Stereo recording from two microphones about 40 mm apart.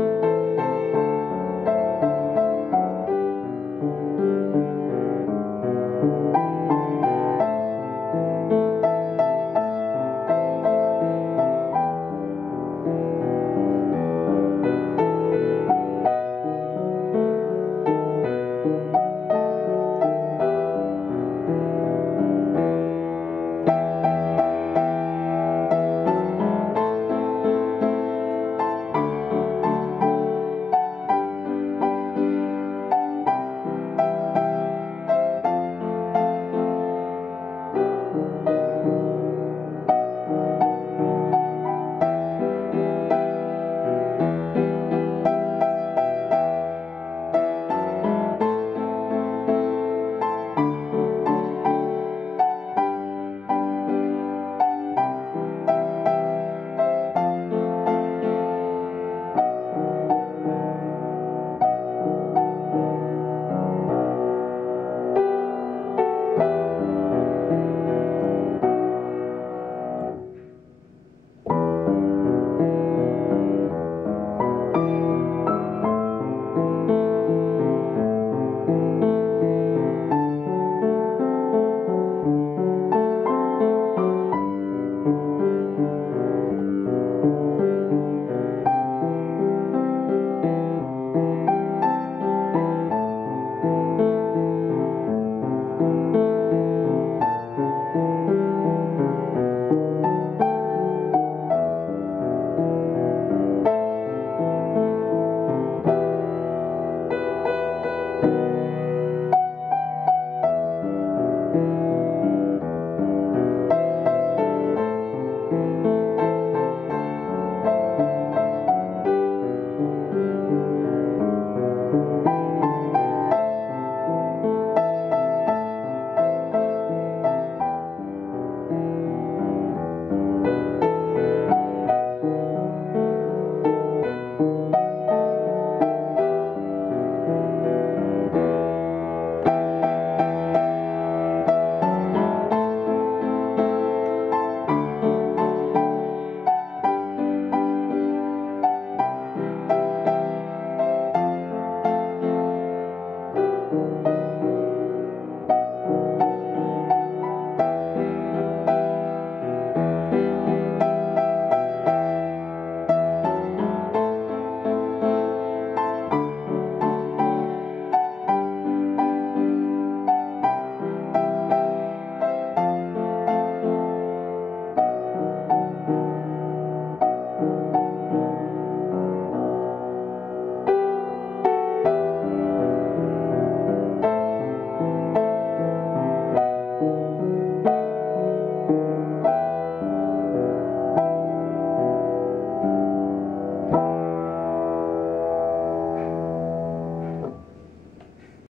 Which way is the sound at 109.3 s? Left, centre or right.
Centre.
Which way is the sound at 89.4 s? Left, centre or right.
Right.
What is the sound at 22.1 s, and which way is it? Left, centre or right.
Music, right.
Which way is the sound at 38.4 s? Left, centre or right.
Centre.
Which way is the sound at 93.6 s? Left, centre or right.
Right.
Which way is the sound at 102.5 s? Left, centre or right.
Right.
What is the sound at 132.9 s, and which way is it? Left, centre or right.
Music, right.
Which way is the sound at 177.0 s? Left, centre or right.
Right.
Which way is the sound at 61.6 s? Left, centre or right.
Centre.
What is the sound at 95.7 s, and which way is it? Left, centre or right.
Music, centre.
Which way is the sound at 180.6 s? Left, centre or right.
Centre.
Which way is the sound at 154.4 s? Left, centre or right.
Centre.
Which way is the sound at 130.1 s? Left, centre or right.
Right.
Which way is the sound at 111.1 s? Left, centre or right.
Right.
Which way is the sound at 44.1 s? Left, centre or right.
Centre.